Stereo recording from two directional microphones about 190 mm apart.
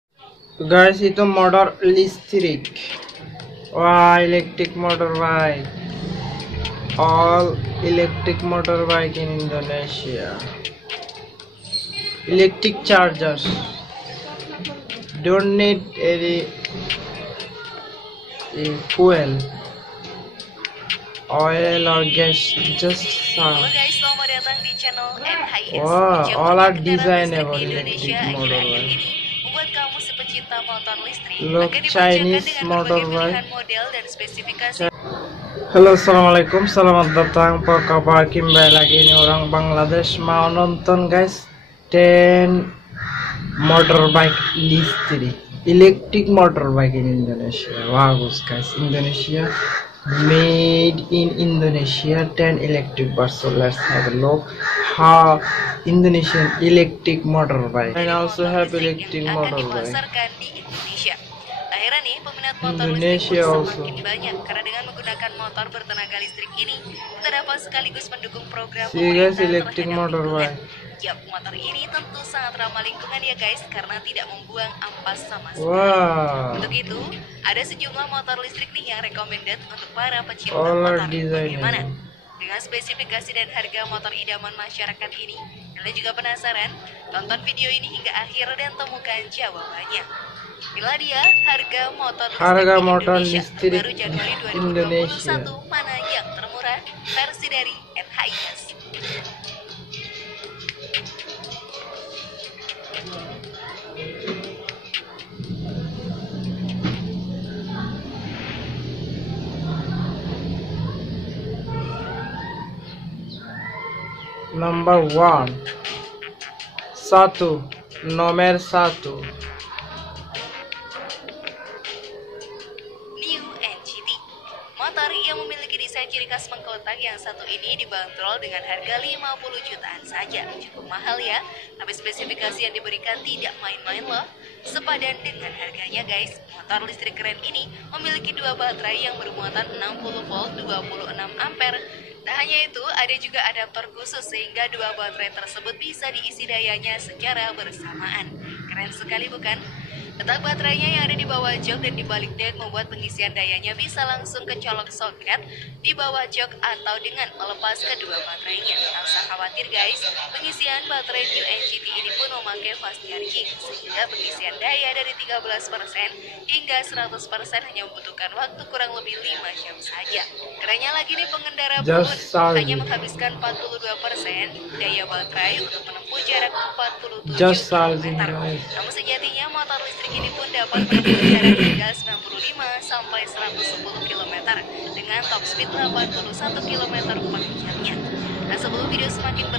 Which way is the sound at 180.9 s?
Centre (ahead or behind).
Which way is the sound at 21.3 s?
Centre (ahead or behind).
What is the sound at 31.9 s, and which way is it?
Speech, centre (ahead or behind).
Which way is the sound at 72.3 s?
45° left (ahead or behind).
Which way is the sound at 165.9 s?
45° left (ahead or behind).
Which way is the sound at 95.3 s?
45° left (ahead or behind).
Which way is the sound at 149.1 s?
45° left (ahead or behind).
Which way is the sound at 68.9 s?
Centre (ahead or behind).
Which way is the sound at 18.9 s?
Centre (ahead or behind).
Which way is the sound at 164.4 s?
45° left (ahead or behind).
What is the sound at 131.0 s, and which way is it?
A woman's voice, 45° left (ahead or behind).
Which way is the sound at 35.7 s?
Centre (ahead or behind).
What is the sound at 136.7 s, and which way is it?
A woman's voice, 45° left (ahead or behind).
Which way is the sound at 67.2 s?
45° left (ahead or behind).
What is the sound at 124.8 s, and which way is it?
A woman's voice, 45° left (ahead or behind).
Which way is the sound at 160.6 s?
45° left (ahead or behind).